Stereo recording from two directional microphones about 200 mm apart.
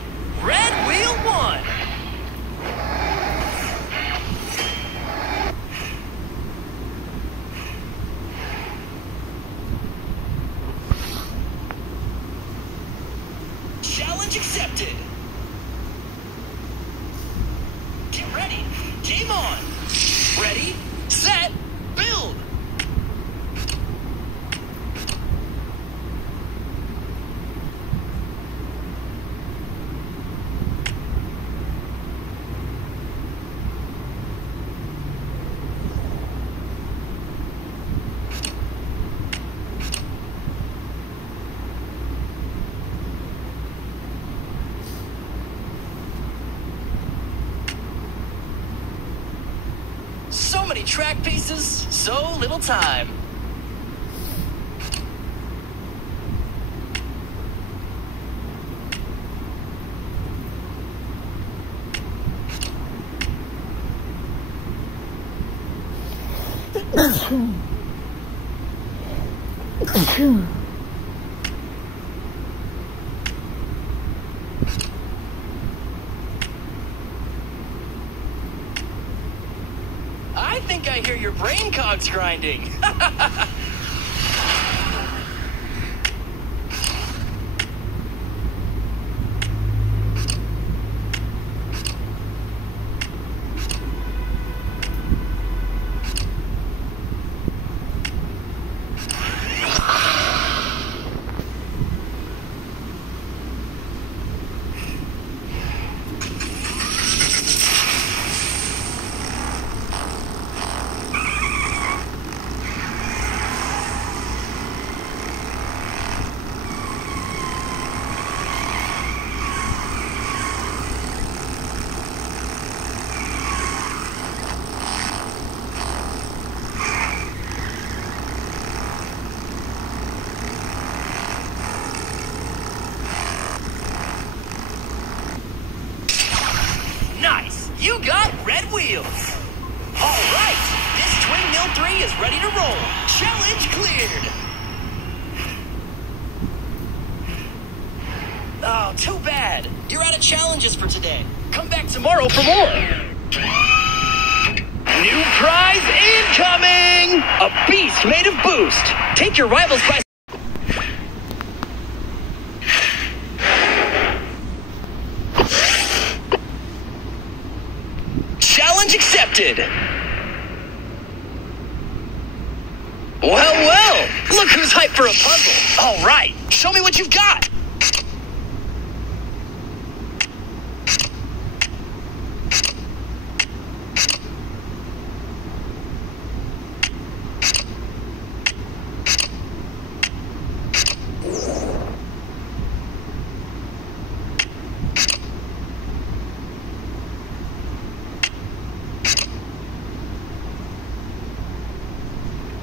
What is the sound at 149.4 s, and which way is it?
Speech, 10° left (ahead or behind).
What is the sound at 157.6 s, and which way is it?
Speech, 5° left (ahead or behind).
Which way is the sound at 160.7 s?
5° left (ahead or behind).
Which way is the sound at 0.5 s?
40° right (ahead or behind).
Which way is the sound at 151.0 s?
10° left (ahead or behind).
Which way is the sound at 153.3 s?
5° left (ahead or behind).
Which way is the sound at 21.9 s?
10° left (ahead or behind).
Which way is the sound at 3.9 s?
45° right (ahead or behind).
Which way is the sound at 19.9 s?
10° left (ahead or behind).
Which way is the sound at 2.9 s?
45° right (ahead or behind).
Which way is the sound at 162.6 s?
5° left (ahead or behind).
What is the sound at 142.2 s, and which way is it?
Speech, 40° right (ahead or behind).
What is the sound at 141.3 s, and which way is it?
Music, 45° right (ahead or behind).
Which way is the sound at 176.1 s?
10° left (ahead or behind).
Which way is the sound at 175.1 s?
45° left (ahead or behind).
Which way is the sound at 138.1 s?
45° right (ahead or behind).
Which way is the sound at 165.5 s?
5° left (ahead or behind).